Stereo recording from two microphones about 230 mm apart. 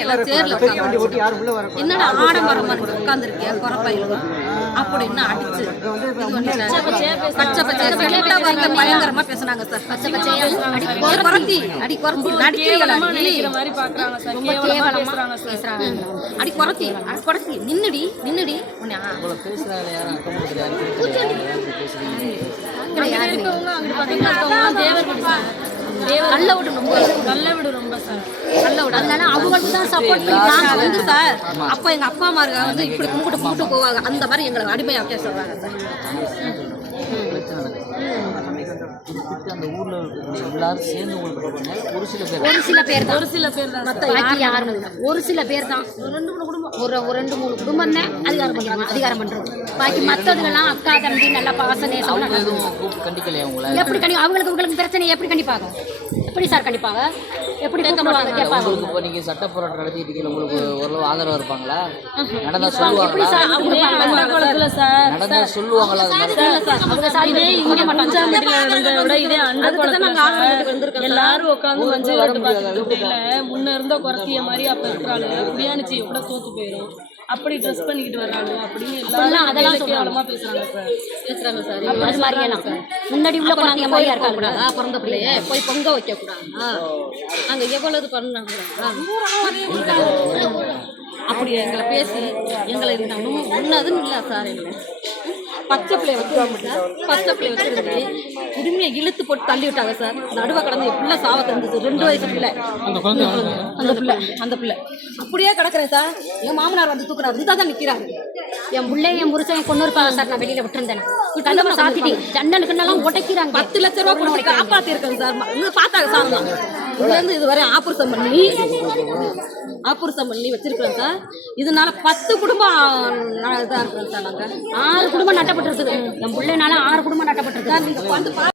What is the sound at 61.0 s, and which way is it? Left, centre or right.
Speech, centre.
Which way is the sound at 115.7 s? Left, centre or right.
Centre.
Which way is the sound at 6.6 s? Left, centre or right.
Centre.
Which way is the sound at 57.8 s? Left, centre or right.
Centre.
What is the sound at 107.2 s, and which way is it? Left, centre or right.
A woman's voice, centre.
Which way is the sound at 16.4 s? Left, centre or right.
Centre.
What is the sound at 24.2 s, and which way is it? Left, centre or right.
A woman's voice, centre.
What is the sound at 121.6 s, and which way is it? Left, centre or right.
A woman's voice, centre.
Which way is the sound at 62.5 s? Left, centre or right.
Centre.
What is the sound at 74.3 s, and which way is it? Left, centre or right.
Speech, centre.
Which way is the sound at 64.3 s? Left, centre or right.
Centre.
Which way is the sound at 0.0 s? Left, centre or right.
Centre.